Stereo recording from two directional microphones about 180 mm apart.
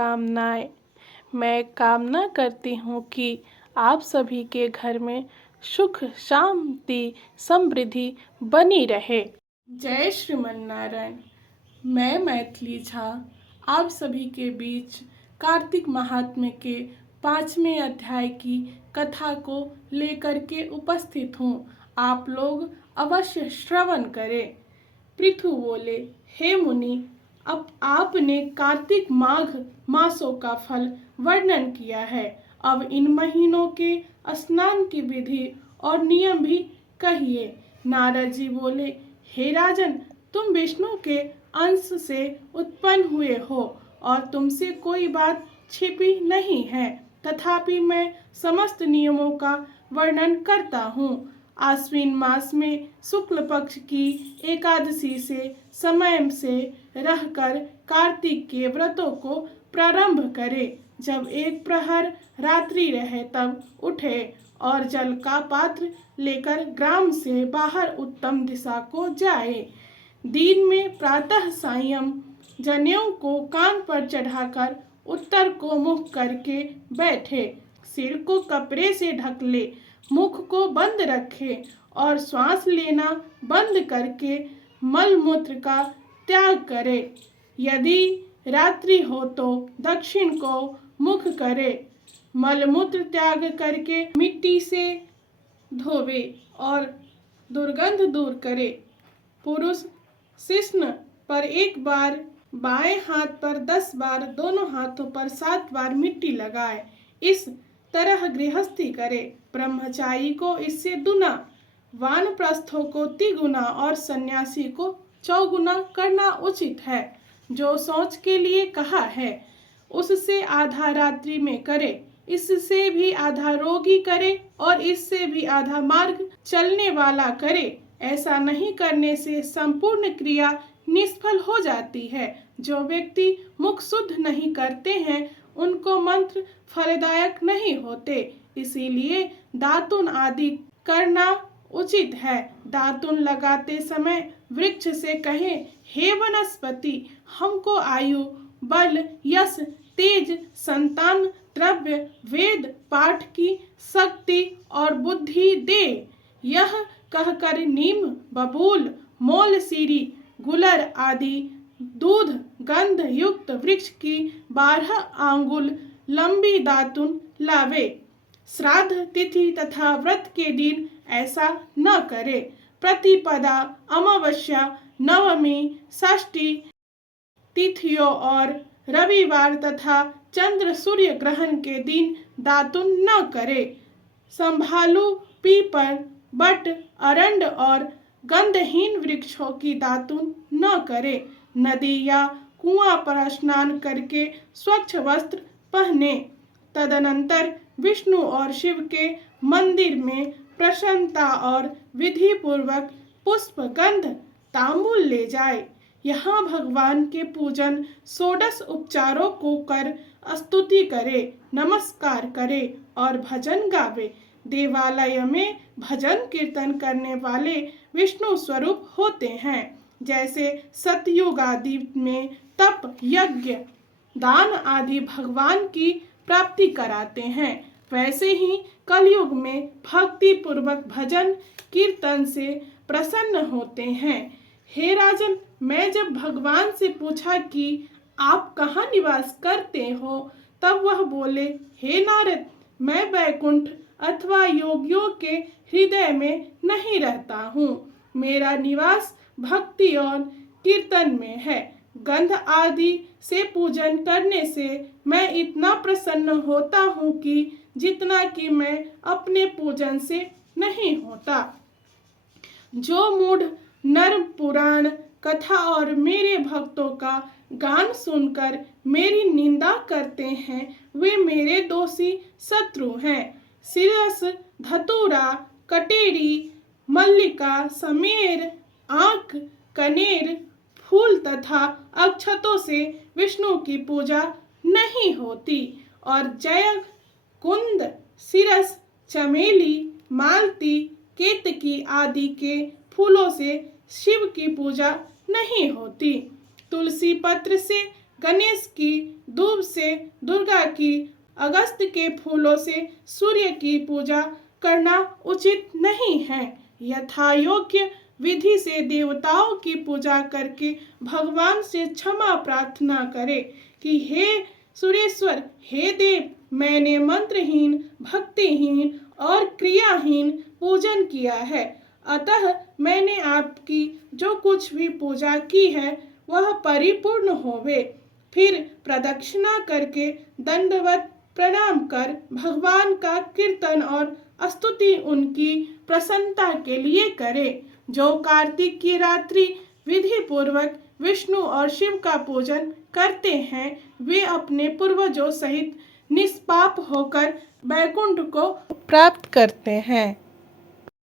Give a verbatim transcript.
कामनाएं। मैं कामना करती हूँ कि आप सभी के घर में सुख शांति समृद्धि बनी रहे। जय श्रीमन्नारायण। मैं मैथिली झा आप सभी के बीच कार्तिक महात्म्य के पाँचवें अध्याय की कथा को लेकर के उपस्थित हूँ। आप लोग अवश्य श्रवण करें। पृथु बोले, हे मुनि, अब आपने कार्तिक माघ मासों का फल वर्णन किया है। अब इन महीनों के स्नान की विधि और नियम भी कहिए। नारद जी बोले, हे राजन, तुम विष्णु के अंश से उत्पन्न हुए हो और तुमसे कोई बात छिपी नहीं है, तथापि मैं समस्त नियमों का वर्णन करता हूँ। आश्विन मास में शुक्ल पक्ष की एकादशी से समय से रहकर कार्तिक के व्रतों को प्रारंभ करें। जब एक प्रहर रात्रि रहे तब उठे और जल का पात्र लेकर ग्राम से बाहर उत्तम दिशा को जाए। दिन में प्रातः सायं जनेऊ को कान पर चढ़ाकर उत्तर को मुख करके बैठे। सिर को कपड़े से ढक ले, मुख को बंद रखे और श्वास लेना बंद करके मल मूत्र का त्याग करे। यदि रात्रि हो तो दक्षिण को मुख करे। मल मूत्र त्याग करके मिट्टी से धोवे और दुर्गंध दूर करे। पुरुष शिश्न पर एक बार, बाएं हाथ पर दस बार, दोनों हाथों पर सात बार मिट्टी लगाए। इस तरह गृहस्थी करे। ब्रह्मचारी को इससे दुना, वानप्रस्थों को तिगुना और सन्यासी को चौगुना करना उचित है। जो सोच के लिए कहा है उससे आधा रात्रि में करे, इससे भी आधा रोगी करे और इससे भी आधा मार्ग चलने वाला करे। ऐसा नहीं करने से संपूर्ण क्रिया निष्फल हो जाती है। जो व्यक्ति मुख शुद्ध नहीं करते हैं उनको मंत्र फलदायक नहीं होते, इसीलिए दातुन आदि करना उचित है। दातुन लगाते समय वृक्ष से कहें, हे वनस्पति, हमको आयु, बल, यश, तेज, संतान, द्रव्य, वेद पाठ की शक्ति और बुद्धि दे। यह कहकर नीम, बबूल, मोलसीरी, गुलर आदि दूध गंध युक्त वृक्ष की बारह आंगुल लंबी दातुन लावे। श्राद्ध तिथि तथा व्रत के दिन ऐसा न करे। प्रतिपदा, अमावस्या, नवमी, षष्ठी, तिथियों और रविवार तथा चंद्र सूर्य ग्रहण के दिन दातुन न करें। संभालू, पीपल, बट, अरंड और गंधहीन वृक्षों की दातुन न करें। नदी या कुआं पर स्नान करके स्वच्छ वस्त्र पहने। तदनंतर विष्णु और शिव के मंदिर में प्रसन्नता और विधि पूर्वक पुष्पगंध तांबूल ले जाए। यहाँ भगवान के पूजन षोडश उपचारों को कर स्तुति करे, नमस्कार करे और भजन गावे। देवालय में भजन कीर्तन करने वाले विष्णु स्वरूप होते हैं। जैसे सतयुग आदि में तप, यज्ञ, दान आदि भगवान की प्राप्ति कराते हैं, वैसे ही कलयुग में भक्ति पूर्वक भजन कीर्तन से प्रसन्न होते हैं। हे राजन, मैं जब भगवान से पूछा कि आप कहाँ निवास करते हो, तब वह बोले, हे नारद, मैं वैकुंठ अथवा योगियों के हृदय में नहीं रहता हूँ। मेरा निवास भक्ति और कीर्तन में है। गंध आदि से पूजन करने से मैं इतना प्रसन्न होता हूँ कि जितना कि मैं अपने पूजन से नहीं होता। जो मूढ़ नर पुराण कथा और मेरे भक्तों का गान सुनकर मेरी निंदा करते हैं, वे मेरे दोषी शत्रु हैं। सिरस, धतूरा, कटेरी, मल्लिका, समेर, आंख, कनेर, फूल तथा अक्षतों से विष्णु की पूजा नहीं होती और जय, कुंद, सिरस, चमेली, मालती, केतकी आदि के फूलों से शिव की पूजा नहीं होती। तुलसी पत्र से गणेश की, दूब से दुर्गा की, अगस्त के फूलों से सूर्य की पूजा करना उचित नहीं है। यथा योग्य विधि से देवताओं की पूजा करके भगवान से क्षमा प्रार्थना करे कि हे सुरेश्वर, हे देव, मैंने मंत्रहीन, भक्तिहीन और क्रियाहीन पूजन किया है, अतः मैंने आपकी जो कुछ भी पूजा की है वह परिपूर्ण होवे। फिर प्रदक्षिणा करके दंडवत प्रणाम कर भगवान का कीर्तन और स्तुति उनकी प्रसन्नता के लिए करे। जो कार्तिक की रात्रि विधि पूर्वक विष्णु और शिव का पूजन करते हैं, वे अपने पूर्वजों सहित निष्पाप होकर वैकुंठ को प्राप्त करते हैं।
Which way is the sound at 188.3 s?
20° right (ahead or behind).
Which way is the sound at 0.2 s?
5° left (ahead or behind).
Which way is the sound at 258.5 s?
20° right (ahead or behind).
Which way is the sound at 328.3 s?
25° right (ahead or behind).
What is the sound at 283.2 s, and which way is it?
A woman's voice, 25° right (ahead or behind).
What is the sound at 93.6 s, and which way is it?
A woman's voice, 20° right (ahead or behind).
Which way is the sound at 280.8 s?
25° right (ahead or behind).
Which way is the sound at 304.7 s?
25° right (ahead or behind).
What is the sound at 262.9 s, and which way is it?
A woman's voice, 25° right (ahead or behind).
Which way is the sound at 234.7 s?
25° right (ahead or behind).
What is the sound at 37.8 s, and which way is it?
A woman's voice, 20° right (ahead or behind).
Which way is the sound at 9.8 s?
15° right (ahead or behind).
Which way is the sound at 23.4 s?
10° right (ahead or behind).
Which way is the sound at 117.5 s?
20° right (ahead or behind).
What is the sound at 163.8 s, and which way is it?
A woman's voice, 20° right (ahead or behind).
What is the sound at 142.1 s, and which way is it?
A woman's voice, 20° right (ahead or behind).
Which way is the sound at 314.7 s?
25° right (ahead or behind).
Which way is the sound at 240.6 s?
20° right (ahead or behind).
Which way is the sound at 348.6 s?
Centre (ahead or behind).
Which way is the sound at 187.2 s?
20° right (ahead or behind).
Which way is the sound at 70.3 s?
15° right (ahead or behind).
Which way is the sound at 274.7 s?
25° right (ahead or behind).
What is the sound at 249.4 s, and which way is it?
A woman's voice, 25° right (ahead or behind).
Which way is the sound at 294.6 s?
25° right (ahead or behind).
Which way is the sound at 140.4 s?
20° right (ahead or behind).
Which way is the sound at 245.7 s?
20° right (ahead or behind).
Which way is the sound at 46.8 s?
15° right (ahead or behind).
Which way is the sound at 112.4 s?
20° right (ahead or behind).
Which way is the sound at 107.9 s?
25° right (ahead or behind).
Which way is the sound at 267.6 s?
20° right (ahead or behind).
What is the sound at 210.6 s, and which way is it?
A woman's voice, 20° right (ahead or behind).